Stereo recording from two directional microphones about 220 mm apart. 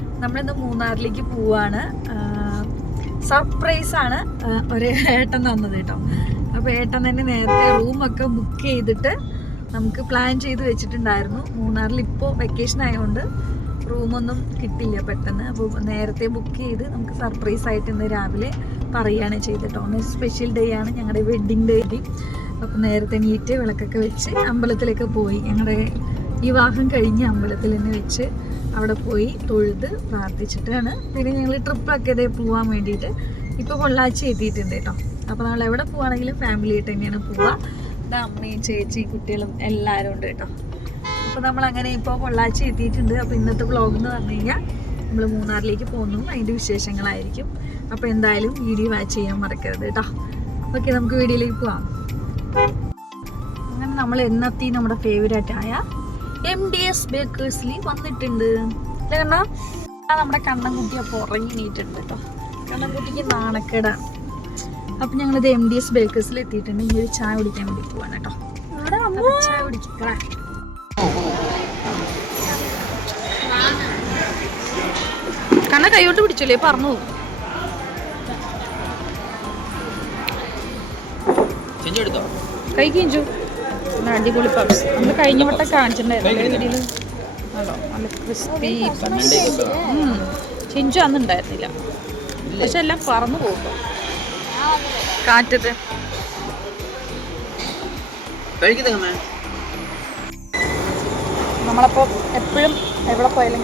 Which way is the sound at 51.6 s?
Centre (ahead or behind).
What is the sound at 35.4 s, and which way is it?
Speech, 20° left (ahead or behind).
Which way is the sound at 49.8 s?
15° left (ahead or behind).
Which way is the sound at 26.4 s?
15° left (ahead or behind).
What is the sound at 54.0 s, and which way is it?
Speech, 10° left (ahead or behind).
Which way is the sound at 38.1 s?
30° left (ahead or behind).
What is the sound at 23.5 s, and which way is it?
Speech, 15° left (ahead or behind).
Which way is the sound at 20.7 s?
10° left (ahead or behind).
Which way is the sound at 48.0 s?
15° left (ahead or behind).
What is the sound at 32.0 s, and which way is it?
Speech, 15° left (ahead or behind).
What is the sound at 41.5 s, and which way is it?
Speech, 5° left (ahead or behind).